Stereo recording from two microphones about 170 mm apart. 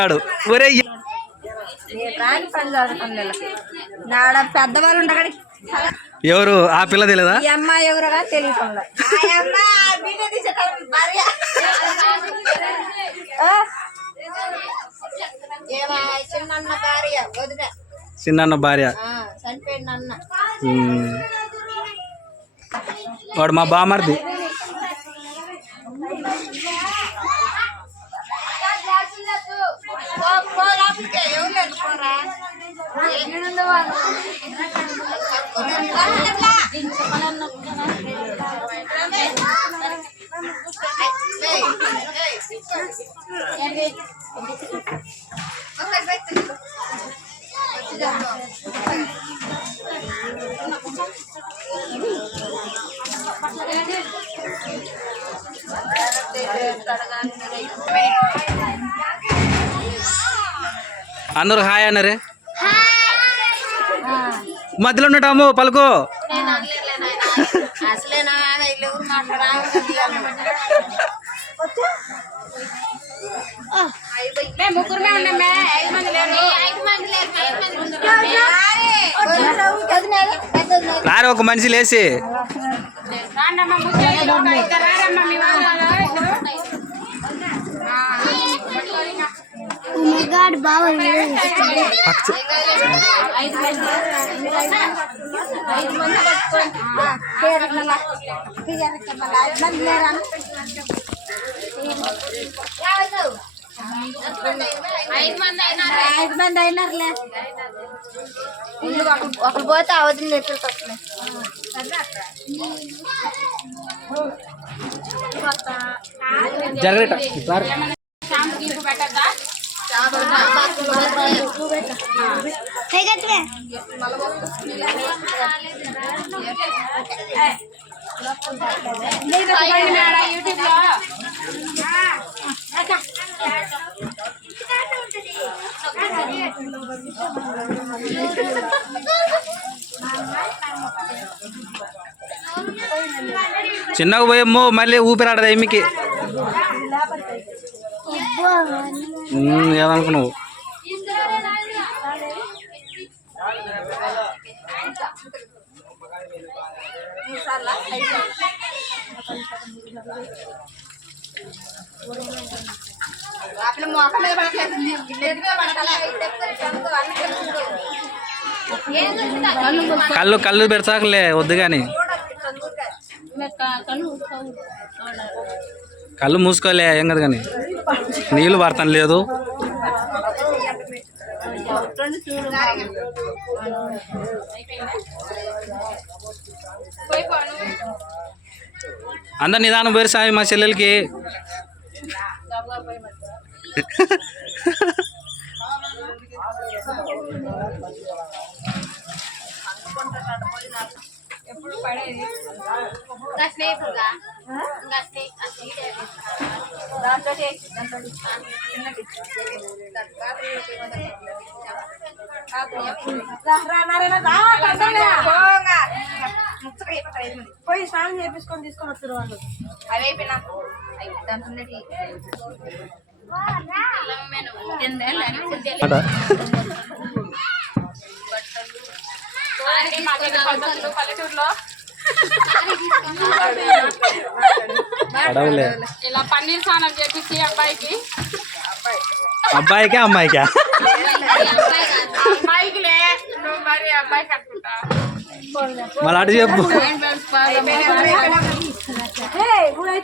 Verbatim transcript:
ఎవరు ఆ పిల్ల తెలియదా? అమ్మాయి ఎవరుగా తెలియకుండా చిన్న భార్య వాడు మా బామర్ది. అందరూ హాయ్ అన్నారే. మధ్యలో ఉన్నటాము పలుకో. రారు ఒక మనిషి లేచి ఐదు మంది అయినారులే. ఒకరు పోతే అవధి ఎట్లా చిన్నగా పోయమ్మో మళ్ళీ ఊపిరాడదా ఏమికి ఏమనుకున్నావు? కళ్ళు కళ్ళు పెడతాకులే వద్దు కానీ కళ్ళు మూసుకోలే ఏం కదా కానీ నీళ్ళు పడతాం లేదు. అందరు నిదానం పోయి సామి మా చెల్లెలకి. పోయి స్నానం చేపించుకొని తీసుకొని వస్తారు వాళ్ళు. అవి అయిపోయినా పల్లెటూరులో ఇలా పన్నీర్ స్నానం చేపించి అబ్బాయికి అబ్బాయికి అమ్మాయికి అమ్మాయికిలే మరి అబ్బాయికి అనుకుంటా మళ్ళీ అటు చెప్పు.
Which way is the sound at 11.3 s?
Centre (ahead or behind).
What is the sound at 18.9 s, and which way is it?
A woman's voice, 40° right (ahead or behind).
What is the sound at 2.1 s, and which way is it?
A woman's voice, 10° right (ahead or behind).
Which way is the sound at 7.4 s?
65° left (ahead or behind).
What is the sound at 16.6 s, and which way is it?
A woman's voice, 45° right (ahead or behind).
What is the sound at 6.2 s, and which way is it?
Speech, centre (ahead or behind).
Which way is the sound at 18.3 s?
Centre (ahead or behind).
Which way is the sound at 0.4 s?
10° right (ahead or behind).